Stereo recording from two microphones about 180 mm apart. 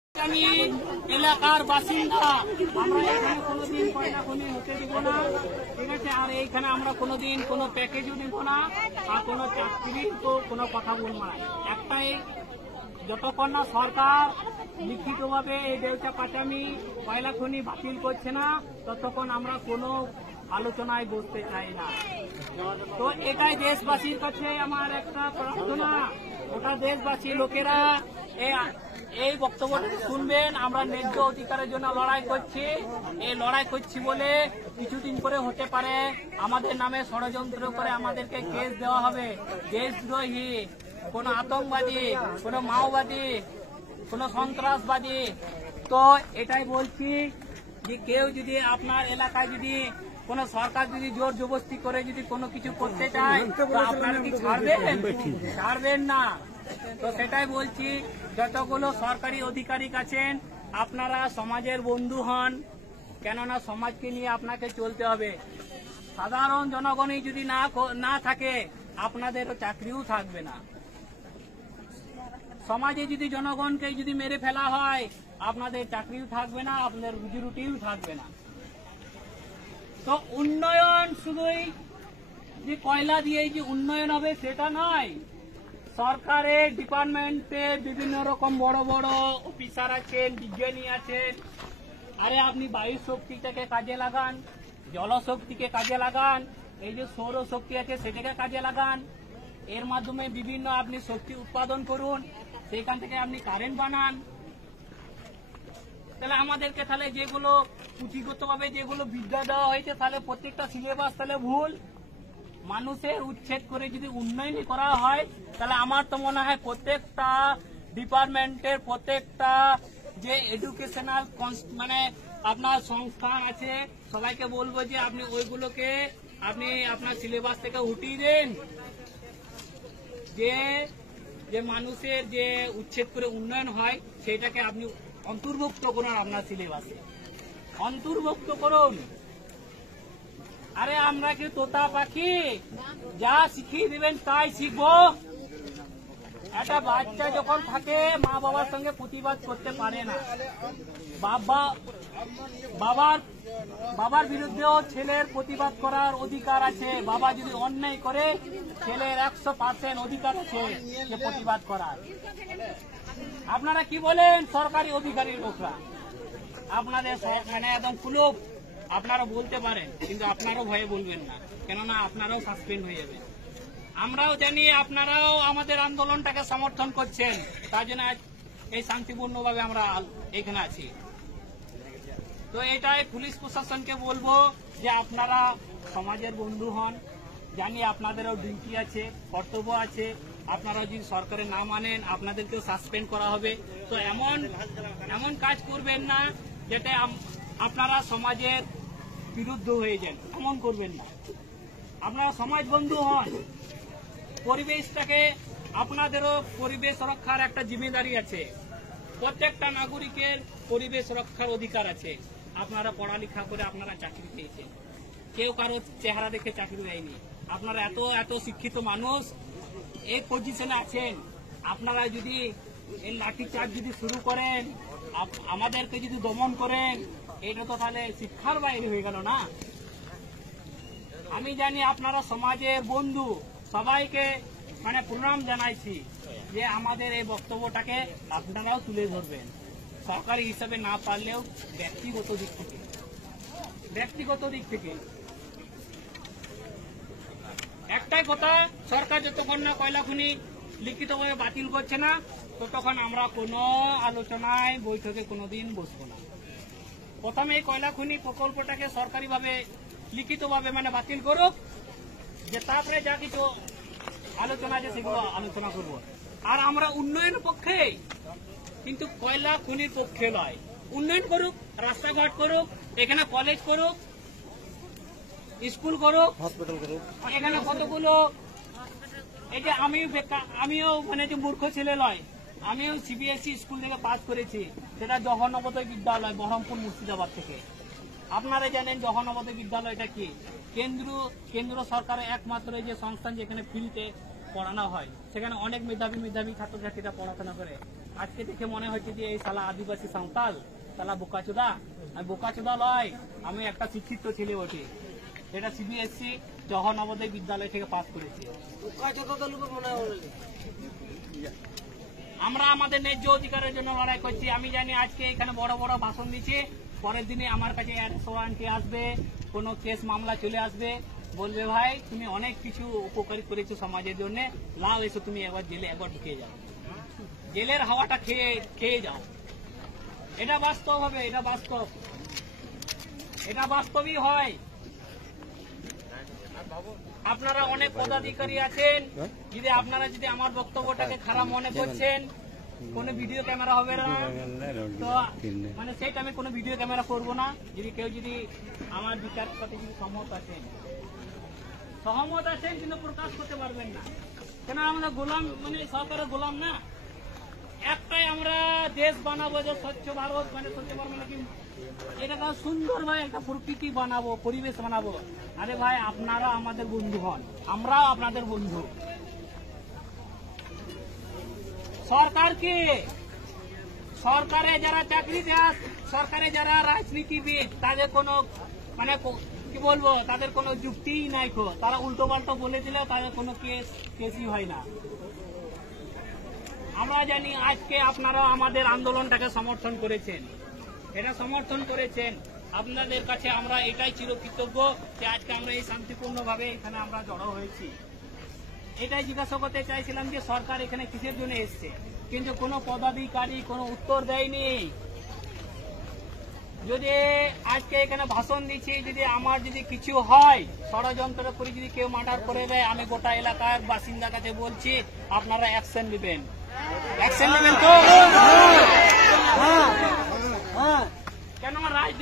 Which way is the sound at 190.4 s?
55° right (ahead or behind).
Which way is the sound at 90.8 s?
20° left (ahead or behind).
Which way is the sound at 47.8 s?
55° left (ahead or behind).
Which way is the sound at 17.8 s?
15° right (ahead or behind).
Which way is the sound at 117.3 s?
Centre (ahead or behind).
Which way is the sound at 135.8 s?
55° right (ahead or behind).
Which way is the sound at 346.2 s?
20° right (ahead or behind).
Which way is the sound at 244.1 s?
55° right (ahead or behind).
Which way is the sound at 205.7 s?
50° right (ahead or behind).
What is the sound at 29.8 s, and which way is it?
Speech, 20° right (ahead or behind).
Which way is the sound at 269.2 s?
70° right (ahead or behind).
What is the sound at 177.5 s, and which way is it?
Speech, 60° right (ahead or behind).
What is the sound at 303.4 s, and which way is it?
Speech, 20° right (ahead or behind).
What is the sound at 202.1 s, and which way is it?
Speech, 50° right (ahead or behind).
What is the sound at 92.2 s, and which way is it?
A man's voice, 40° left (ahead or behind).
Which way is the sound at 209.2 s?
70° right (ahead or behind).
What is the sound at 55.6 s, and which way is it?
Speech, 20° right (ahead or behind).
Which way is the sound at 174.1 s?
75° right (ahead or behind).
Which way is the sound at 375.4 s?
60° right (ahead or behind).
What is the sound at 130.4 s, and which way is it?
A man's voice, 60° right (ahead or behind).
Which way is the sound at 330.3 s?
55° right (ahead or behind).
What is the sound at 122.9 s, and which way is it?
Speech, 50° right (ahead or behind).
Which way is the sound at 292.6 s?
30° right (ahead or behind).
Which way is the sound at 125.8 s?
65° right (ahead or behind).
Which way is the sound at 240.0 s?
50° right (ahead or behind).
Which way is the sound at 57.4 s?
Centre (ahead or behind).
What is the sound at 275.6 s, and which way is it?
Speech, 65° right (ahead or behind).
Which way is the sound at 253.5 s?
60° right (ahead or behind).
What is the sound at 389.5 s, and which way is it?
Speech, 60° right (ahead or behind).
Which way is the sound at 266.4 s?
55° right (ahead or behind).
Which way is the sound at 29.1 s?
Centre (ahead or behind).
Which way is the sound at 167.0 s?
50° right (ahead or behind).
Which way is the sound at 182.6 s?
75° right (ahead or behind).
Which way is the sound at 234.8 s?
50° right (ahead or behind).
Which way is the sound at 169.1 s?
60° right (ahead or behind).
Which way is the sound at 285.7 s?
Centre (ahead or behind).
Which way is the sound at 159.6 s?
20° right (ahead or behind).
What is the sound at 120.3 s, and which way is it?
Speech, 15° right (ahead or behind).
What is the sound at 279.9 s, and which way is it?
A man's voice, 40° right (ahead or behind).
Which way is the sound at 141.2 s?
40° right (ahead or behind).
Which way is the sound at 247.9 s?
70° right (ahead or behind).